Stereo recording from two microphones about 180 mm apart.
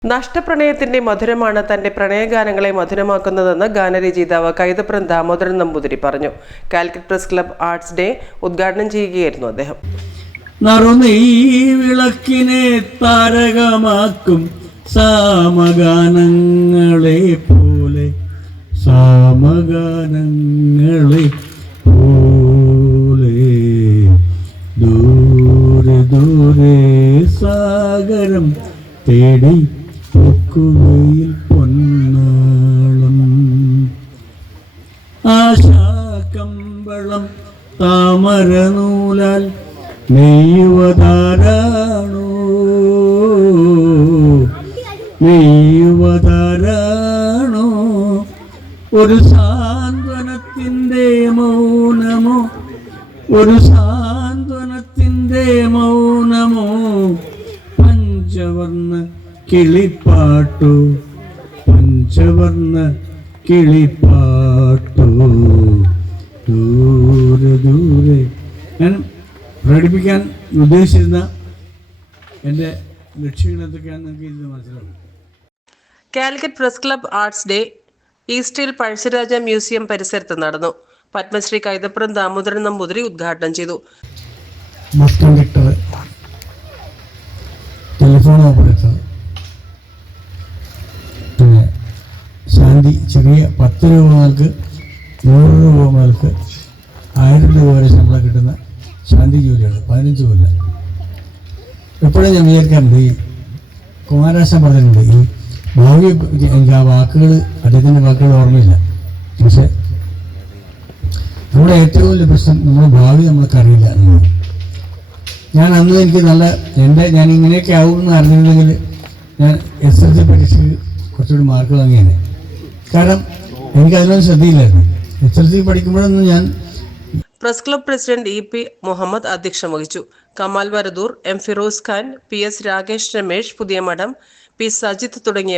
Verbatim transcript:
നഷ്ടപ്രണയത്തിന്റെ മധുരമാണ് തന്റെ പ്രണയഗാനങ്ങളെ മധുരമാക്കുന്നതെന്ന് ഗാനരചയിതാവ് കൈതപ്രം ദാമോദരൻ നമ്പൂതിരി പറഞ്ഞു. Calicut press club arts day ഉദ്ഘാടനം ചെയ്യുകയായിരുന്നു അദ്ദേഹം. വിളക്കിനെ താരകമാക്കും സാമഗാനങ്ങളെ പോലെ സാമഗാനങ്ങളെ പോലെ ദൂരെ ദൂരെ സാഗരം തേടി പൊക്കുവയിൽ പൊന്നാളം ആശാകമ്പളം താമരനൂലാൽ നെയ്യുവതാരാണോ നെയ്യുവതാരാണോ ഒരു സാന്ത്വനത്തിൻ്റെ മൗനമോ ഒരു സാന്ത്വനത്തിൻ്റെ മൗനമോ പഞ്ചവർണ്ണ കിളിപ്പാട്ടോ പഞ്ചവർണ്ണ കിളിപ്പാട്ടോ ദൂരെ ദൂരെ. ഞാൻ പ്രകടിപ്പിക്കാൻ ഉദ്ദേശിച്ചിരുന്ന എൻ്റെ ലക്ഷ്യങ്ങൾ എന്തൊക്കെയാണെന്ന് നമുക്ക് ഇത് മനസ്സിലാവും. Calicut press club arts day ഈസ്റ്റിൽ പഴശ്ശിരാജ മ്യൂസിയം പരിസരത്ത് നടന്നു. പത്മശ്രീ കൈതപ്രം ദാമോദരൻ നമ്പൂതിരി ഉദ്ഘാടനം ചെയ്തു. ടെലിഫോൺ ഓപ്പറേറ്റർ പിന്നെ ശാന്തി ചെറിയ പത്ത് രൂപ മുതൽക്ക് നൂറ് രൂപ മുതൽക്ക് ആയിരം രൂപ വരെ ശമ്പളം കിട്ടുന്ന ശാന്തി ജോലിയാണ്. പതിനഞ്ച് കൊല്ലം. എപ്പോഴും ഞാൻ വിചാരിക്കാറുണ്ട്, ഈ കുമാരനാശാൻ പറഞ്ഞിട്ടുണ്ട്, ഈ ഭാവി എനിക്ക് ആ വാക്കുകൾ അദ്ദേഹത്തിൻ്റെ വാക്കുകൾ ഓർമ്മയില്ല. പക്ഷെ നമ്മുടെ ഏറ്റവും വലിയ പ്രശ്നം നമ്മുടെ ഭാവി നമ്മൾക്കറിയില്ല എന്നുള്ളത്. ഞാൻ അന്ന് എനിക്ക് നല്ല എൻ്റെ ഞാൻ ഇങ്ങനെയൊക്കെ ആവുമെന്ന് അറിഞ്ഞിരുന്നെങ്കിൽ ഞാൻ എസ് എൽ സി പരീക്ഷയ്ക്ക് കുറച്ചുകൂടി മാർക്ക് വാങ്ങിയേനെ. കാരണം എനിക്ക് അതിനൊന്നും ശ്രദ്ധയില്ലായിരുന്നു. എസ് എൽ സി പഠിക്കുമ്പോഴൊന്നും ഞാൻ. Press club president E P Muhammad അധ്യക്ഷം വഹിച്ചു. Kamal Varadoor, M Firoz Khan, P S Rakesh Ramesh, പുതിയ മഠം, പി സജിത്ത് തുടങ്ങിയ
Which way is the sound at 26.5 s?
35° left (ahead or behind).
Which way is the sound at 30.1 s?
35° left (ahead or behind).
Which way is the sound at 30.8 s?
25° left (ahead or behind).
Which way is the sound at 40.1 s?
35° left (ahead or behind).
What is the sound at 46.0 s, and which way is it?
Music, centre (ahead or behind).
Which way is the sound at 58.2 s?
Centre (ahead or behind).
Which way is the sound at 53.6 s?
Centre (ahead or behind).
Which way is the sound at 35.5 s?
Centre (ahead or behind).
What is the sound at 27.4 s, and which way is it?
Music, centre (ahead or behind).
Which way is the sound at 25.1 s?
35° left (ahead or behind).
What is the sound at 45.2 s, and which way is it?
Mantra, 35° left (ahead or behind).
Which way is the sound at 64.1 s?
Centre (ahead or behind).